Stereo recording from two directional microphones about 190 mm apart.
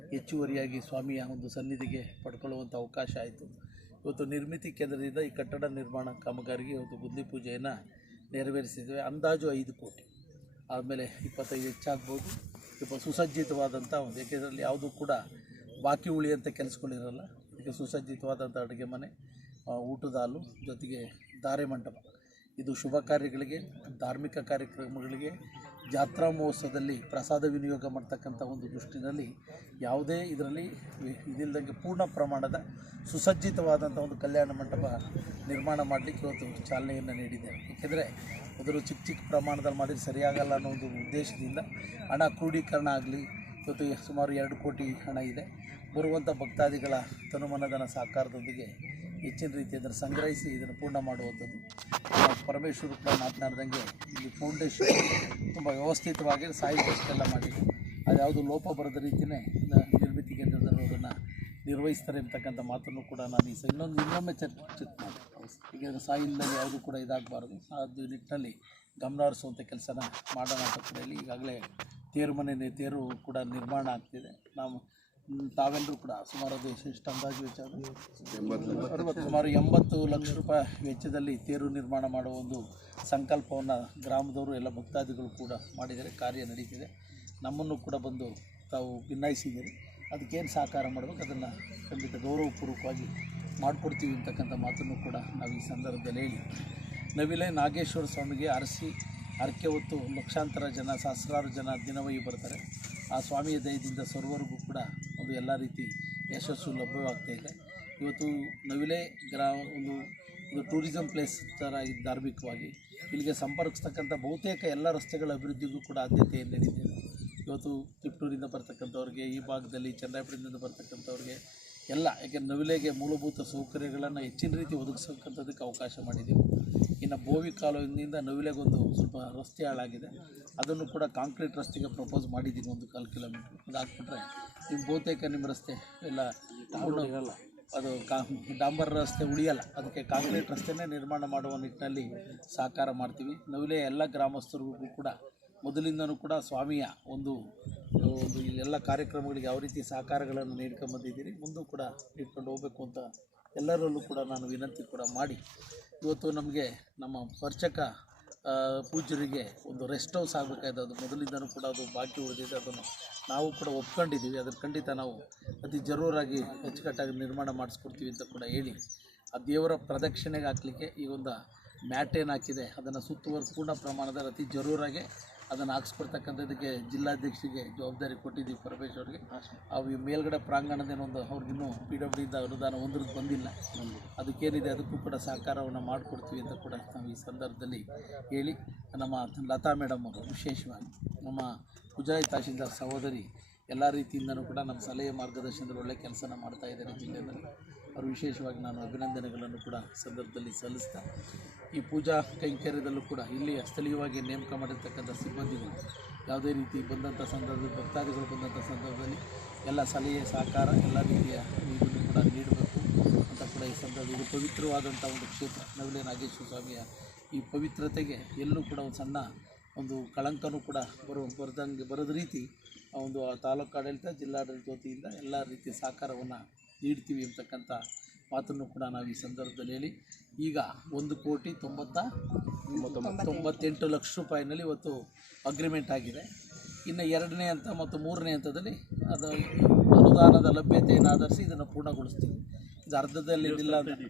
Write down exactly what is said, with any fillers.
ಹೆಚ್ಚುವರಿಯಾಗಿ ಸ್ವಾಮಿಯ ಒಂದು ಸನ್ನಿಧಿಗೆ ಪಡ್ಕೊಳ್ಳುವಂಥ ಅವಕಾಶ ಆಯಿತು. ಇವತ್ತು ನಿರ್ಮಿತಿ ಕೇಂದ್ರದಿಂದ ಈ ಕಟ್ಟಡ ನಿರ್ಮಾಣ ಕಾಮಗಾರಿಗೆ ಇವತ್ತು ಗುದ್ಲಿ ಪೂಜೆಯನ್ನು ನೆರವೇರಿಸಿದ್ದೇವೆ. ಅಂದಾಜು ಐದು ಕೋಟಿ ಆದಮೇಲೆ ಇಪ್ಪತ್ತೈದು ಹೆಚ್ಚಾಗ್ಬೋದು. ಸ್ವಲ್ಪ ಸುಸಜ್ಜಿತವಾದಂಥ ಒಂದು, ಏಕೆಂದರಲ್ಲಿ ಯಾವುದೂ ಕೂಡ ಬಾಕಿ ಉಳಿಯಂಥ ಕೆಲಸಗಳಿರಲ್ಲ. ಇದಕ್ಕೆ ಸುಸಜ್ಜಿತವಾದಂಥ ಅಡುಗೆ ಮನೆ, ಊಟದ ಹಾಲು, ಜೊತೆಗೆ ಧಾರೆ ಮಂಟಪ, ಇದು ಶುಭ ಕಾರ್ಯಗಳಿಗೆ, ಧಾರ್ಮಿಕ ಕಾರ್ಯಕ್ರಮಗಳಿಗೆ, ಜಾತ್ರಾ ಮಹೋತ್ಸವದಲ್ಲಿ ಪ್ರಸಾದ ವಿನಿಯೋಗ ಮಾಡ್ತಕ್ಕಂಥ ಒಂದು ದೃಷ್ಟಿನಲ್ಲಿ ಯಾವುದೇ ಇದರಲ್ಲಿ ಇದಿಲ್ಲದಂಗೆ ಪೂರ್ಣ ಪ್ರಮಾಣದ ಸುಸಜ್ಜಿತವಾದಂಥ ಒಂದು ಕಲ್ಯಾಣ ಮಂಟಪ ನಿರ್ಮಾಣ ಮಾಡಲಿಕ್ಕೆ ಇವತ್ತು ಚಾಲನೆಯನ್ನು ನೀಡಿದ್ದೇವೆ. ಏಕೆಂದರೆ ಮೊದಲು ಚಿಕ್ಕ ಚಿಕ್ಕ ಪ್ರಮಾಣದಲ್ಲಿ ಮಾಡಿದ್ರೆ ಸರಿಯಾಗಲ್ಲ ಅನ್ನೋ ಒಂದು ಉದ್ದೇಶದಿಂದ ಹಣ ಕ್ರೋಢೀಕರಣ ಆಗಲಿ. ಇವತ್ತು ಸುಮಾರು ಎರಡು ಕೋಟಿ ಹಣ ಇದೆ. ಬರುವಂಥ ಭಕ್ತಾದಿಗಳ ತನುಮನಧನ ಸಹಕಾರದೊಂದಿಗೆ ಹೆಚ್ಚಿನ ರೀತಿಯಿಂದ ಸಂಗ್ರಹಿಸಿ ಇದನ್ನು ಪೂರ್ಣ ಮಾಡುವಂಥದ್ದು. ಪರಮೇಶ್ವರು ಕೂಡ ಮಾತನಾಡ್ದಂಗೆ ಇಲ್ಲಿ ಫೌಂಡೇಶನ್ ತುಂಬ ವ್ಯವಸ್ಥಿತವಾಗಿ ಸಾಯಿಲ್ ಟೆಸ್ಟ್ ಎಲ್ಲ ಮಾಡಿದೆ. ಅದು ಯಾವುದು ಲೋಪ ಬರದ ರೀತಿಯೇ ನಿರ್ಮಿತಿ ಕೇಂದ್ರದವರು ಅದನ್ನು ನಿರ್ವಹಿಸ್ತಾರೆ ಅಂತಕ್ಕಂಥ ಮಾತನ್ನು ಕೂಡ ನಾನು ಈ ಇನ್ನೊಂದು ಇನ್ನೊಮ್ಮೆ ಚರ್ಚೆ ಮಾಡಿ, ಈಗ ಸಾಯಿಲ್ನಲ್ಲಿ ಯಾವುದೂ ಕೂಡ ಇದಾಗಬಾರ್ದು, ಅದು ನಿಟ್ಟಿನಲ್ಲಿ ಗಮನ ಹರಿಸುವಂಥ ಕೆಲಸನ ಮಾಡೋಣ ಅಂತ ಕೂಡ ಹೇಳಿ ಈಗಾಗಲೇ ತೇರು ಮನೆ ತೇರು ಕೂಡ ನಿರ್ಮಾಣ ಆಗ್ತಿದೆ. ನಾವು ತಾವೆಲ್ಲರೂ ಕೂಡ ಸುಮಾರು ಅದು ಎಷ್ಟು ಅಂದಾಜು ವೆಚ್ಚ ಸುಮಾರು ಎಂಬತ್ತು ಲಕ್ಷ ರೂಪಾಯಿ ವೆಚ್ಚದಲ್ಲಿ ತೇರು ನಿರ್ಮಾಣ ಮಾಡುವ ಒಂದು ಸಂಕಲ್ಪವನ್ನು ಗ್ರಾಮದವರು ಎಲ್ಲ ಭಕ್ತಾದಿಗಳು ಕೂಡ ಮಾಡಿದರೆ ಕಾರ್ಯ ನಡೀತಿದೆ. ನಮ್ಮನ್ನು ಕೂಡ ಬಂದು ತಾವು ಭಿನ್ನಯಿಸಿದ್ದೀರಿ. ಅದಕ್ಕೇನು ಸಹಕಾರ ಮಾಡಬೇಕು ಅದನ್ನು ಖಂಡಿತ ಗೌರವಪೂರ್ವಕವಾಗಿ ಮಾಡಿಕೊಡ್ತೀವಿ ಅಂತಕ್ಕಂಥ ಮಾತನ್ನು ಕೂಡ ನಾವು ಈ ಸಂದರ್ಭದಲ್ಲಿ ಹೇಳಿ, ನವಿಲೆ ನಾಗೇಶ್ವರ ಸ್ವಾಮಿಗೆ ಅರಸಿ ಹರಕೆ ಹೊತ್ತು ಲಕ್ಷಾಂತರ ಜನ, ಸಹಸ್ರಾರು ಜನ ದಿನವೈ ಬರ್ತಾರೆ. ಆ ಸ್ವಾಮಿಯ ದಯದಿಂದ ಸರ್ವರಿಗೂ ಕೂಡ ಒಂದು ಎಲ್ಲ ರೀತಿ ಯಶಸ್ಸು ಲಭ್ಯವಾಗ್ತಾಯಿದೆ. ಇವತ್ತು ನವಿಲೆ ಗ್ರಾಮ ಒಂದು ಇದು ಟೂರಿಸಂ ಪ್ಲೇಸ್ ಥರ ಧಾರ್ಮಿಕವಾಗಿ ಇಲ್ಲಿಗೆ ಸಂಪರ್ಕಿಸ್ತಕ್ಕಂಥ ಬಹುತೇಕ ಎಲ್ಲ ರಸ್ತೆಗಳ ಅಭಿವೃದ್ಧಿಗೂ ಕೂಡ ಆದ್ಯತೆಯನ್ನು ನೀಡಿದ್ದೇವೆ. ಇವತ್ತು ತಿಪ್ಟೂರಿಂದ ಬರ್ತಕ್ಕಂಥವ್ರಿಗೆ, ಈ ಭಾಗದಲ್ಲಿ ಚನ್ನರಾಯಪಟ್ಟಣದಿಂದ ಬರ್ತಕ್ಕಂಥವ್ರಿಗೆ ಎಲ್ಲ, ಯಾಕೆಂದರೆ ನವಿಲೆಗೆ ಮೂಲಭೂತ ಸೌಕರ್ಯಗಳನ್ನು ಹೆಚ್ಚಿನ ರೀತಿ ಒದಗಿಸಕ್ಕಂಥದ್ದಕ್ಕೆ ಅವಕಾಶ ಮಾಡಿದ್ದೀವಿ. ಇನ್ನು ಬೋವಿ ಕಾಲುವೆಯಿಂದ ನವಿಲೆಗೊಂದು ಸ್ವಲ್ಪ ರಸ್ತೆ ಹಾಳಾಗಿದೆ, ಅದನ್ನು ಕೂಡ ಕಾಂಕ್ರೀಟ್ ರಸ್ತೆಗೆ ಪ್ರಪೋಸ್ ಮಾಡಿದ್ದೀನಿ. ಒಂದು ಕಾಲು ಕಿಲೋಮೀಟ್ರ್ ಅದು ಹಾಕ್ಬಿಟ್ರೆ ನಿಮ್ಮ ಬಹುತೇಕ ನಿಮ್ಮ ರಸ್ತೆ ಎಲ್ಲ ಇರಲ್ಲ, ಅದು ಕಾ ಡಾಂಬರ್ ರಸ್ತೆ ಉಳಿಯಲ್ಲ. ಅದಕ್ಕೆ ಕಾಂಕ್ರೀಟ್ ರಸ್ತೆನೇ ನಿರ್ಮಾಣ ಮಾಡುವ ನಿಟ್ಟಿನಲ್ಲಿ ಸಹಕಾರ ಮಾಡ್ತೀವಿ. ನವಿಲೆಯ ಎಲ್ಲ ಗ್ರಾಮಸ್ಥರಿಗೂ ಕೂಡ ಮೊದಲಿಂದನೂ ಕೂಡ ಸ್ವಾಮಿಯ ಒಂದು ಒಂದು ಇಲ್ಲೆಲ್ಲ ಕಾರ್ಯಕ್ರಮಗಳಿಗೆ ಯಾವ ರೀತಿ ಸಹಕಾರಗಳನ್ನು ನೀಡ್ಕೊಂಬಂದಿದ್ದೀರಿ, ಮುಂದೂ ಕೂಡ ನೀಡ್ಕೊಂಡು ಹೋಗಬೇಕು ಅಂತ ಎಲ್ಲರಲ್ಲೂ ಕೂಡ ನಾನು ವಿನಂತಿ ಕೂಡ ಮಾಡಿ, ಇವತ್ತು ನಮಗೆ ನಮ್ಮ ಪರ್ಚಕ ಪೂಜ್ಯರಿಗೆ ಒಂದು ರೆಸ್ಟ್ ಹೌಸ್ ಆಗಬೇಕಾಗಿದೆ. ಅದು ಮೊದಲಿಂದನೂ ಕೂಡ ಅದು ಬಾಕಿ ಉಳಿದಿದೆ. ಅದನ್ನು ನಾವು ಕೂಡ ಒಪ್ಕೊಂಡಿದ್ದೀವಿ. ಅದನ್ನು ಖಂಡಿತ ನಾವು ಅತಿ ಜರೂರಾಗಿ ಅಚ್ಚುಕಟ್ಟಾಗಿ ನಿರ್ಮಾಣ ಮಾಡಿಸ್ಕೊಡ್ತೀವಿ ಅಂತ ಕೂಡ ಹೇಳಿ, ಆ ದೇವರ ಪ್ರದಕ್ಷಿಣೆಗೆ ಹಾಕಲಿಕ್ಕೆ ಈ ಒಂದು ಮ್ಯಾಟ್ ಏನು ಹಾಕಿದೆ ಅದನ್ನು ಸುತ್ತುವರೆದು ಪೂರ್ಣ ಪ್ರಮಾಣದಲ್ಲಿ ಅತಿ ಜರೂರಾಗಿ ಅದನ್ನು ಹಾಕ್ಸ್ಕೊಡ್ತಕ್ಕಂಥದ್ದಕ್ಕೆ ಜಿಲ್ಲಾಧ್ಯಕ್ಷರಿಗೆ ಜವಾಬ್ದಾರಿ ಕೊಟ್ಟಿದ್ದೀವಿ, ಪರಮೇಶ್ವರ್ಗೆ. ಅವು ಮೇಲ್ಗಡೆ ಪ್ರಾಂಗಣದೇನೊಂದು ಅವ್ರಿಗಿನ್ನೂ ಪಿ ಡಬ್ಲ್ಯೂ ಡಿಯಿಂದ ಅನುದಾನ ಒಂದ್ರದ್ದು ಬಂದಿಲ್ಲ. ಅದಕ್ಕೇನಿದೆ ಅದಕ್ಕೂ ಕೂಡ ಸಹಕಾರವನ್ನು ಮಾಡಿಕೊಡ್ತೀವಿ ಅಂತ ಕೂಡ ನಾವು ಈ ಸಂದರ್ಭದಲ್ಲಿ ಹೇಳಿ, ನಮ್ಮ ಲತಾ ಮೇಡಮ್ ಅವರು ವಿಶೇಷವಾಗಿ ನಮ್ಮ ಮುಜರಾಯಿ ತಹಶೀಲ್ದಾರ್ ಸಹೋದರಿ ಎಲ್ಲ ರೀತಿಯಿಂದನೂ ಕೂಡ ನಮ್ಮ ಸಲಹೆ ಮಾರ್ಗದರ್ಶನದಲ್ಲಿ ಒಳ್ಳೆಯ ಕೆಲಸನ ಮಾಡ್ತಾಯಿದ್ದಾರೆ ಜಿಲ್ಲೆಯಲ್ಲಿ. ಅವರು ವಿಶೇಷವಾಗಿ ನಾನು ಅಭಿನಂದನೆಗಳನ್ನು ಕೂಡ ಸಂದರ್ಭದಲ್ಲಿ ಸಲ್ಲಿಸ್ತಾ, ಈ ಪೂಜಾ ಕೈಂಕರ್ಯದಲ್ಲೂ ಕೂಡ ಇಲ್ಲಿ ಸ್ಥಳೀಯವಾಗಿ ನೇಮಕ ಮಾಡಿರ್ತಕ್ಕಂಥ ಸಿಬ್ಬಂದಿಗಳು ಯಾವುದೇ ರೀತಿ ಬಂದಂಥ ಸಂದರ್ಭದಲ್ಲಿ ಭಕ್ತಾದಿಗಳು ಬಂದಂಥ ಸಂದರ್ಭದಲ್ಲಿ ಎಲ್ಲ ಸಲಹೆ ಸಹಕಾರ ಎಲ್ಲ ರೀತಿಯ ಇದನ್ನು ಕೂಡ ನೀಡಬೇಕು ಅಂತ ಕೂಡ ಈ ಸಂದರ್ಭ. ಇದು ಪವಿತ್ರವಾದಂಥ ಒಂದು ಕ್ಷೇತ್ರ ನವಿಲೆ ನಾಗೇಶ್ವರ ಸ್ವಾಮಿಯ ಈ ಪವಿತ್ರತೆಗೆ ಎಲ್ಲೂ ಕೂಡ ಒಂದು ಸಣ್ಣ ಒಂದು ಕಳಂಕನೂ ಕೂಡ ಬರೋ ಬರದಂಗೆ ಬರೋದ ರೀತಿ ಒಂದು ತಾಲೂಕು ಆಡಳಿತ, ಜಿಲ್ಲಾಡಳಿತ ವತಿಯಿಂದ ಎಲ್ಲ ರೀತಿಯ ಸಹಕಾರವನ್ನು ನೀಡ್ತೀವಿ ಅಂತಕ್ಕಂಥ ಮಾತನ್ನು ಕೂಡ ನಾವು ಈ ಸಂದರ್ಭದಲ್ಲಿ ಹೇಳಿ, ಈಗ ಒಂದು ಕೋಟಿ ತೊಂಬತ್ತ ತೊಂಬತ್ತೆಂಟು ಲಕ್ಷ ರೂಪಾಯಿನಲ್ಲಿ ಇವತ್ತು ಅಗ್ರಿಮೆಂಟ್ ಆಗಿದೆ. ಇನ್ನು ಎರಡನೇ ಹಂತ ಮತ್ತು ಮೂರನೇ ಹಂತದಲ್ಲಿ ಅದು ಅನುದಾನದ ಲಭ್ಯತೆಯನ್ನು ಆಧರಿಸಿ ಇದನ್ನು ಪೂರ್ಣಗೊಳಿಸ್ತೀವಿ. ಇದು ಅರ್ಧದಲ್ಲಿ ಇಲ್ಲ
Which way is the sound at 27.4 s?
20° right (ahead or behind).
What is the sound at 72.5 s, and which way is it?
Speech, 10° left (ahead or behind).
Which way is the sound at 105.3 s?
Centre (ahead or behind).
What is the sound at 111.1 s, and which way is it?
Speech, centre (ahead or behind).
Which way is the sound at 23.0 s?
20° right (ahead or behind).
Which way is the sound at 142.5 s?
Centre (ahead or behind).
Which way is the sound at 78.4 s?
Centre (ahead or behind).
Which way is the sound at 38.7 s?
5° right (ahead or behind).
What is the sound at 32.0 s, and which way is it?
Speech, 15° right (ahead or behind).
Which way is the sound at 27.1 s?
Centre (ahead or behind).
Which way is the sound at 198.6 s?
30° right (ahead or behind).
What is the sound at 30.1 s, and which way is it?
Speech, 20° right (ahead or behind).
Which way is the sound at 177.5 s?
5° right (ahead or behind).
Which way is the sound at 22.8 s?
Centre (ahead or behind).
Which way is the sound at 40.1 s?
20° right (ahead or behind).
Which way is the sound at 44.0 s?
Centre (ahead or behind).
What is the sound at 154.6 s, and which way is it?
Speech, 5° left (ahead or behind).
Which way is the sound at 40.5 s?
5° right (ahead or behind).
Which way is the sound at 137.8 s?
Centre (ahead or behind).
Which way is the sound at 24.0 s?
Centre (ahead or behind).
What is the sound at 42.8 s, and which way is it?
Speech, 25° right (ahead or behind).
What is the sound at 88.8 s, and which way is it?
A man's voice, centre (ahead or behind).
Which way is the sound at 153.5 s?
15° right (ahead or behind).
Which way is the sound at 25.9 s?
20° right (ahead or behind).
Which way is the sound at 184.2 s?
Centre (ahead or behind).